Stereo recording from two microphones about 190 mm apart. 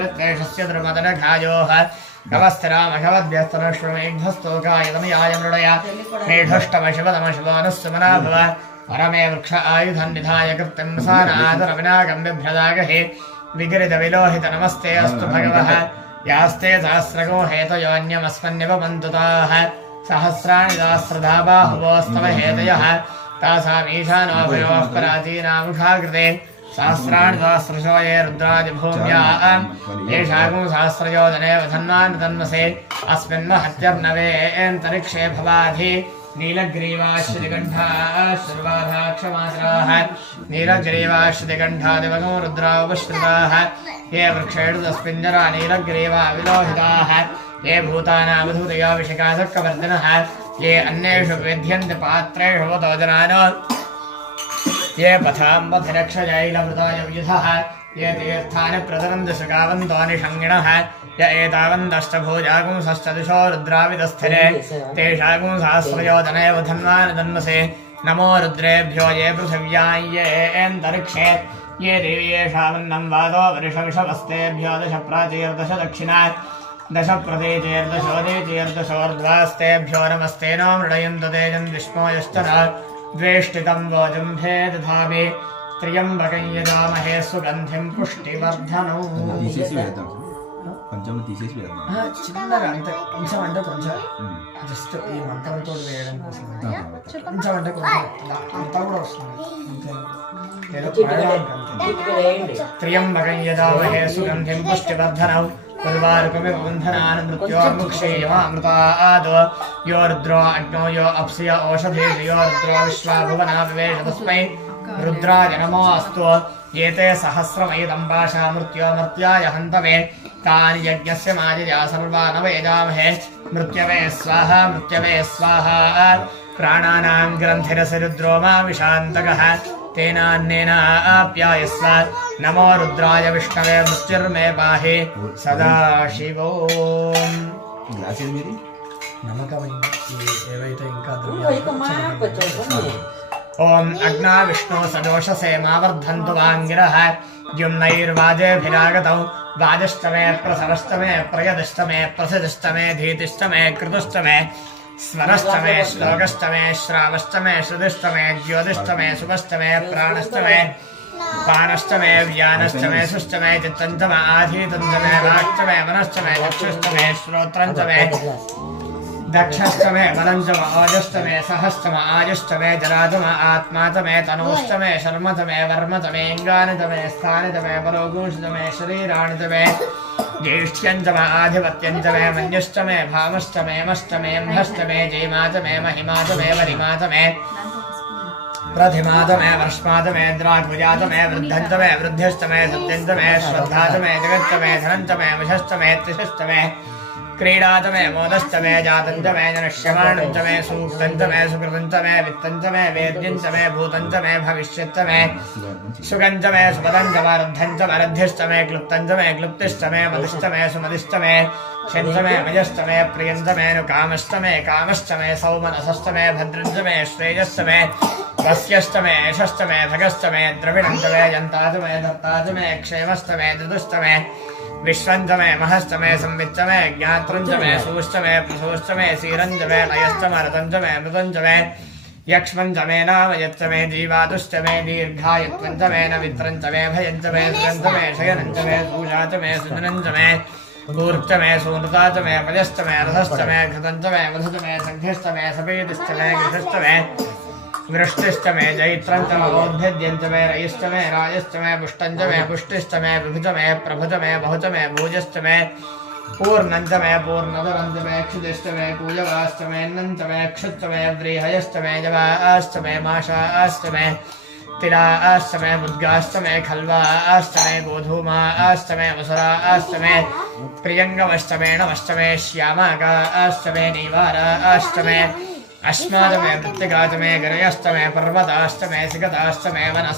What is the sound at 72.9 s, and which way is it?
A man's voice, 35° right (ahead or behind).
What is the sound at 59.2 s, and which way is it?
A man's voice, 70° right (ahead or behind).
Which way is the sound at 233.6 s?
65° right (ahead or behind).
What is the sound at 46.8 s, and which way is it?
Music, 55° right (ahead or behind).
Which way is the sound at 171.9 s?
65° right (ahead or behind).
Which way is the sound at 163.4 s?
70° right (ahead or behind).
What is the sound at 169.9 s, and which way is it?
Speech, 70° right (ahead or behind).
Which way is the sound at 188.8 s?
70° right (ahead or behind).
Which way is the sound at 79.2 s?
60° right (ahead or behind).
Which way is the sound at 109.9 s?
70° right (ahead or behind).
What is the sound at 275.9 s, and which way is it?
Speech, 70° right (ahead or behind).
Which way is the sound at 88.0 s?
65° right (ahead or behind).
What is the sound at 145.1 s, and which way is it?
Speech, 70° right (ahead or behind).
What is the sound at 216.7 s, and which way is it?
A man's voice, 65° right (ahead or behind).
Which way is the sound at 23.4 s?
70° right (ahead or behind).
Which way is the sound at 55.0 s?
60° right (ahead or behind).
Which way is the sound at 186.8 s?
70° right (ahead or behind).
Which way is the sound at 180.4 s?
60° right (ahead or behind).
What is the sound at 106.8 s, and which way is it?
A man's voice, 70° right (ahead or behind).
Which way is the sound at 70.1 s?
50° right (ahead or behind).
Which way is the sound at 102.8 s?
65° right (ahead or behind).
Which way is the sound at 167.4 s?
60° right (ahead or behind).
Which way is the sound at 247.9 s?
65° right (ahead or behind).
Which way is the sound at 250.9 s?
65° right (ahead or behind).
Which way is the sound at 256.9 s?
65° right (ahead or behind).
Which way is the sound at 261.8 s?
65° right (ahead or behind).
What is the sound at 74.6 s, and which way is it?
A man's voice, 40° right (ahead or behind).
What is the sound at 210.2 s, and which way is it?
A man's voice, 70° right (ahead or behind).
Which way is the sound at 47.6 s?
65° right (ahead or behind).